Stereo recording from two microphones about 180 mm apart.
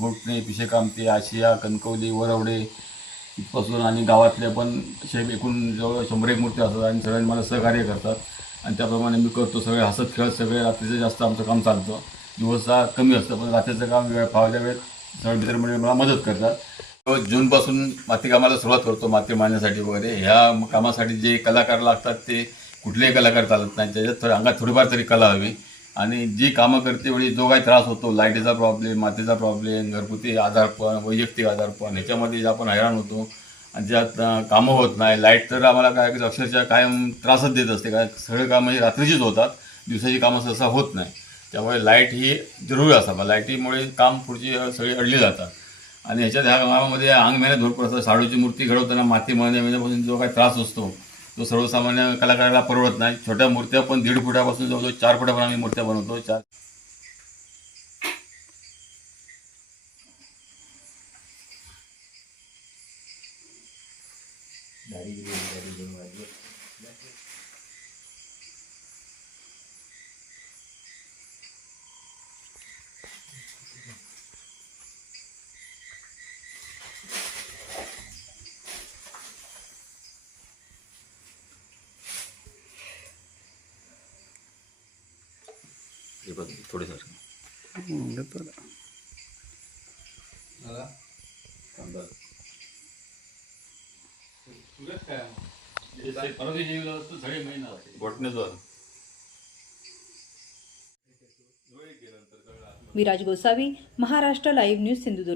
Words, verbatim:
घोटणे, पिशेकामते, आशिया, कणकवली, वरवडे इथपासून आणि गावातल्या पण असे एकूण जवळ शंभर एक मूर्ती असतात आणि सगळ्यांनी मला सहकार्य करतात आणि त्याप्रमाणे मी करतो. सगळे हसत खेळत सगळे रात्रीचं जास्त आमचं काम चालतं. दिवसा कमी असतं पण रात्रीचं काम वेळ फावल्या वेळेत सगळे मित्रमंडळी मला मदत करतात. जूनपासून मातीकामाला सुरुवात करतो, माती मांडण्यासाठी वगैरे. ह्या कामासाठी जे कलाकार लागतात ते कुठलेही कलाकार चालत नाही, त्याच्यात थोडं अंगात थोडीफार तरी कला हवी. आणि जी कामं करते वेळी जो काही त्रास होतो, लाईटीचा प्रॉब्लेम, मातीचा प्रॉब्लेम, घरगुती आजारपण, वैयक्तिक आजारपण, ह्याच्यामध्ये आपण हैराण होतो आणि ज्यात कामं होत नाही. लाईट तर आम्हाला काय अक्षरशः कायम त्रासच देत असते, काय सगळे कामं ही रात्रीचीच होतात, दिवसाची कामं सहसा होत नाही. त्यामुळे लाईट ही जरुरी असावा. लाईटीमुळे काम पुढची सगळी अडली जातात. आणि ह्याच्यात ह्या कामामध्ये अंग मेहनत भरपूर असतात. शाडूची मूर्ती घडवताना माती मळण्यापासून जो काही त्रास असतो तो सर्वसामान्य कलाकाराला परवडत नाही. छोट्या मूर्त्या पण दीड फुटापासून जवळजवळ चार फुटापर्यंत आम्ही मूर्त्या बनवतो. चार थोडे sir Viraj Gosavi, Maharashtra live news, Sindhudurg.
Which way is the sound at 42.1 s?
20° left (ahead or behind).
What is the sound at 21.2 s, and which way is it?
Speech, 20° left (ahead or behind).